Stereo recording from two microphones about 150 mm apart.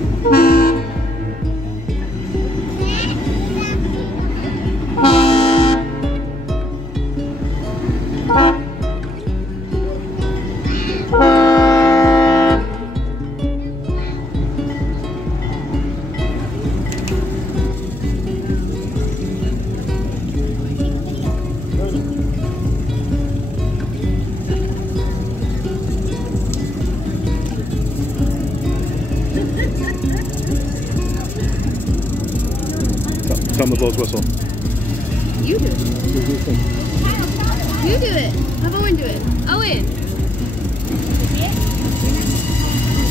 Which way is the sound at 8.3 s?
35° left (ahead or behind).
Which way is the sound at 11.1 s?
25° left (ahead or behind).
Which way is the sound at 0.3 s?
90° left.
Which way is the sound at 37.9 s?
60° left (ahead or behind).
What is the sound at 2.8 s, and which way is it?
Music, 50° left (ahead or behind).